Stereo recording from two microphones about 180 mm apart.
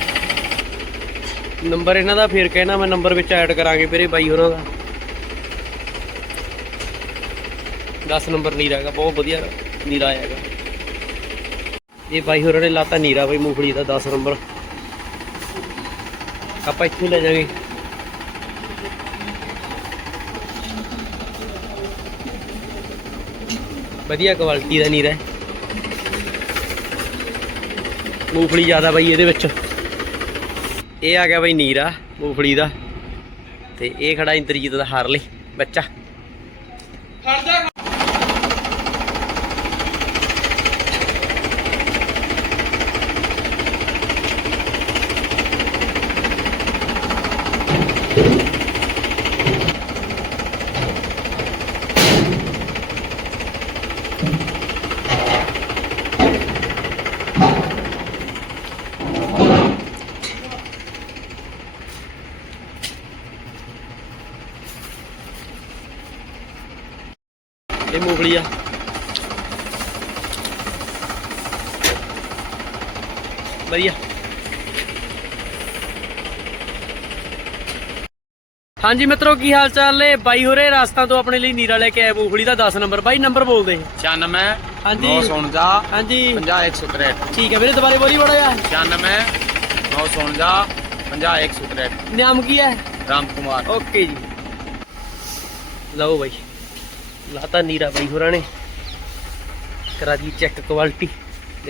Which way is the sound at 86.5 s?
20° right (ahead or behind).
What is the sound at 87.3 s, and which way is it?
A man's voice, 25° left (ahead or behind).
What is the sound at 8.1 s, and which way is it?
Speech, 5° right (ahead or behind).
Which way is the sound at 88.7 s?
10° right (ahead or behind).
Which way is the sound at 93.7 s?
20° left (ahead or behind).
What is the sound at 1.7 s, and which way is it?
Speech, 10° right (ahead or behind).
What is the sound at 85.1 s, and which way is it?
Speech, 15° right (ahead or behind).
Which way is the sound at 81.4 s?
5° left (ahead or behind).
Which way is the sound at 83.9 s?
5° right (ahead or behind).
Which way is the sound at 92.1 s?
25° left (ahead or behind).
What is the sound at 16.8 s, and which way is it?
Speech, centre (ahead or behind).